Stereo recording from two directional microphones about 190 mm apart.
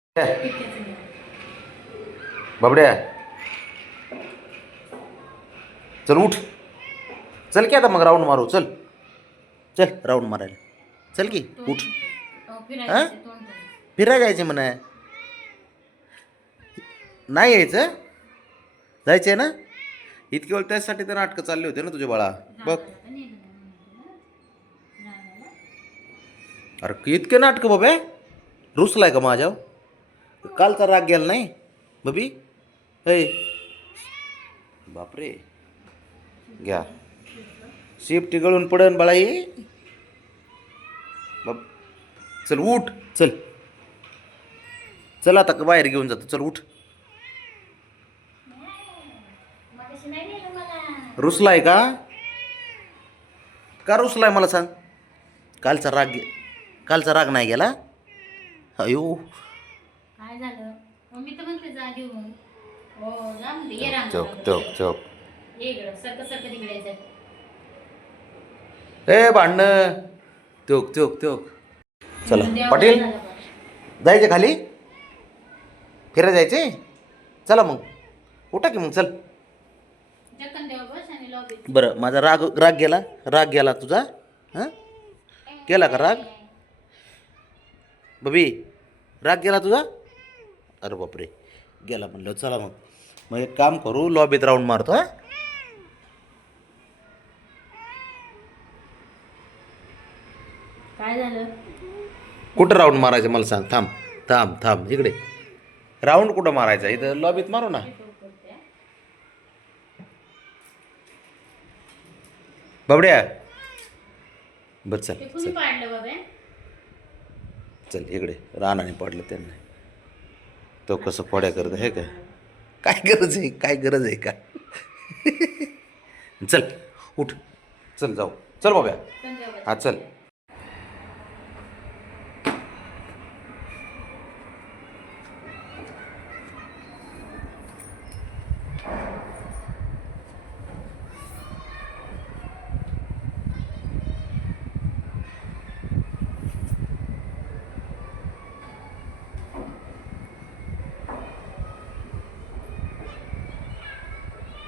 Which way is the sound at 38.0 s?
10° left (ahead or behind).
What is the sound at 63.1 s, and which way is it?
Speech, 10° left (ahead or behind).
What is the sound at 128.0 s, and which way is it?
A man's voice, 15° left (ahead or behind).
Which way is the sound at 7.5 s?
10° left (ahead or behind).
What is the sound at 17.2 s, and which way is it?
A man's voice, 15° left (ahead or behind).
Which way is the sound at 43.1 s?
40° left (ahead or behind).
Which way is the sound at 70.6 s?
20° left (ahead or behind).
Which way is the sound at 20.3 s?
10° left (ahead or behind).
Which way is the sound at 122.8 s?
20° left (ahead or behind).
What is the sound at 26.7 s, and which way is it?
A man's voice, 15° left (ahead or behind).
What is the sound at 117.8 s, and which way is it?
Speech, 15° left (ahead or behind).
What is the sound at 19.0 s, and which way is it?
Speech, 15° left (ahead or behind).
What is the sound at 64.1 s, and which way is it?
Speech, 15° right (ahead or behind).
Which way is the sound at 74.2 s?
10° left (ahead or behind).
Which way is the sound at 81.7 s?
10° left (ahead or behind).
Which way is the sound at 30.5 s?
45° left (ahead or behind).